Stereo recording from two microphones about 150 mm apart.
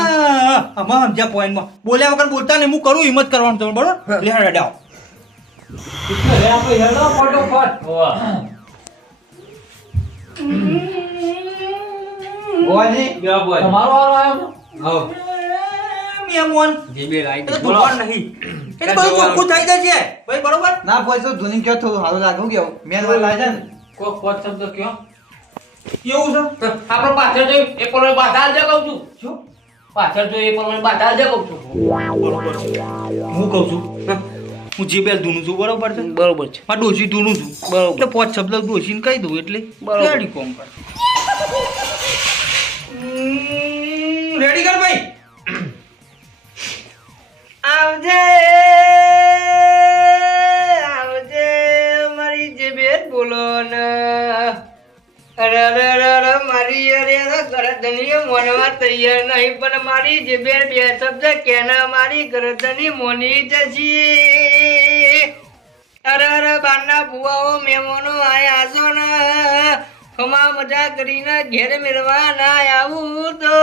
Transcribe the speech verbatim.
આમાં સમજ્યા પોઈન્ટમાં બોલ્યા વગર બોલતા ને હું કરું હિંમત કરવાનું તમે બરોબર લે હેડ આવો લે આપણે હેડો ફટોફટ હોવા બોયજી યા બોય તમારો વારો આવ્યો આવો મેમોન જે બે રાઈ તો બોલવા નહીં એટલે બધું ચોખ્ખું થઈ જશે ભાઈ બરોબર ના પૈસો ધુની કયો થોડું સારું લાગુ ગયો મેન વાર લાઈ જાય ને કો કોત શબ્દ કયો કેવું છે આપણે પાછળ જઈ એક પર બાધા જ કહું છું શું પાછળ જો એક પર બાધા જ કહું છું બરોબર હું કહું છું હું જીબેલ ધૂનું છું બરોબર છે બરોબર છે આ ડોસી ધૂનું છું બરોબર એટલે પોત શબ્દ ડોસીને કહી દઉં એટલે રેડી કોમ કર રેડી કર ભાઈ આવજે આવજે મારી જીબેલ બોલો ને અરે અરે અરે મારી અરે ગરદની મોનવા તૈયાર નહીં પણ મારી જીબેલ બે શબ્દ કેના મારી ગરદની મોની જશી અરે અરે બારના બુવાઓ મેમોનો આયા છો ને ખમા મજા કરીને ઘેર મેળવા ના આવું તો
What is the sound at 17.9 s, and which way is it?
A man's voice, 15° left (ahead or behind).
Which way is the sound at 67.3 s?
65° left (ahead or behind).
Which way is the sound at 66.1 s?
40° left (ahead or behind).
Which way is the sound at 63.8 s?
40° left (ahead or behind).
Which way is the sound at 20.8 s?
35° right (ahead or behind).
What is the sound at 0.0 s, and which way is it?
Speech, 30° left (ahead or behind).